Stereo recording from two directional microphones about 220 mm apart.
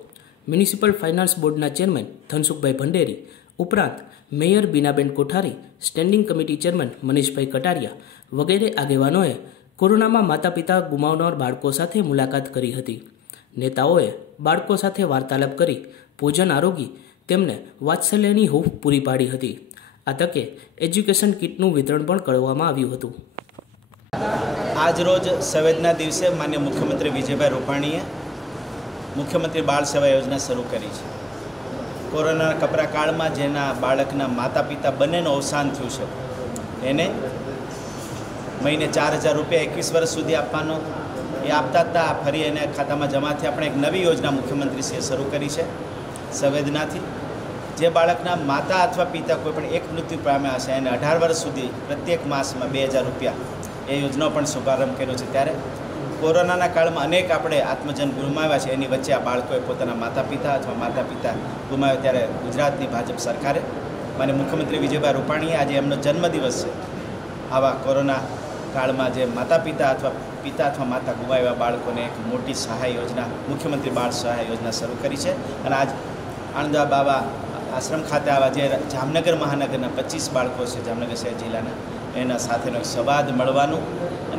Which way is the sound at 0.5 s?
45° left (ahead or behind).